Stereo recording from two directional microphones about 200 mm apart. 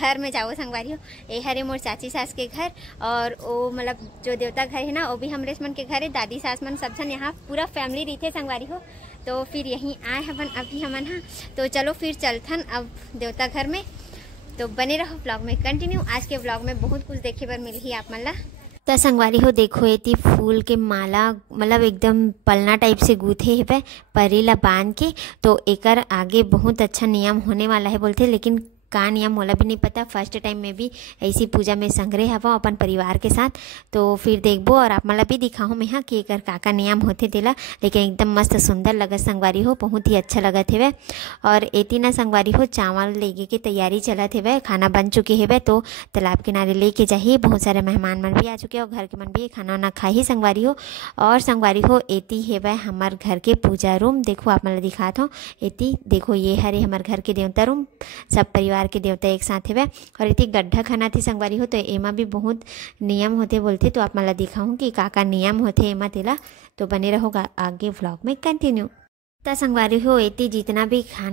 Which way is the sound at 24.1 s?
50° right (ahead or behind).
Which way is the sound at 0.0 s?
Centre (ahead or behind).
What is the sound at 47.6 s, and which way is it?
A woman's voice, 55° right (ahead or behind).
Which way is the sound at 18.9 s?
50° right (ahead or behind).